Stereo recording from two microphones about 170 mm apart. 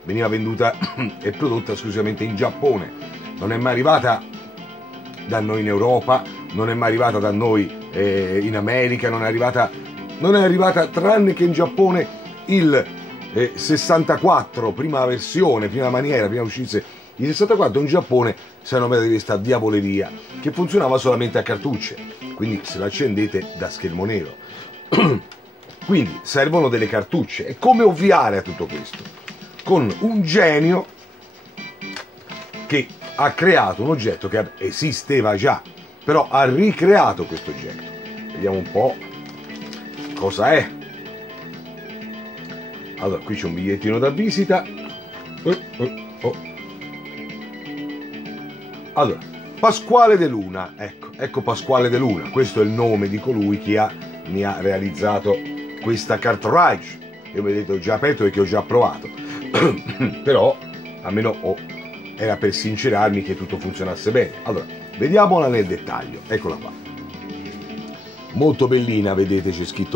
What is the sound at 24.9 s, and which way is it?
Throat clearing, 25° left (ahead or behind).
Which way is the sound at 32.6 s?
10° left (ahead or behind).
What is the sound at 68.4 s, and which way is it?
Speech, 30° left (ahead or behind).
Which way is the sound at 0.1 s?
10° left (ahead or behind).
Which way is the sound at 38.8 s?
5° left (ahead or behind).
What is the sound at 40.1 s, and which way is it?
Speech, 10° left (ahead or behind).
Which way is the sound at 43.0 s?
5° left (ahead or behind).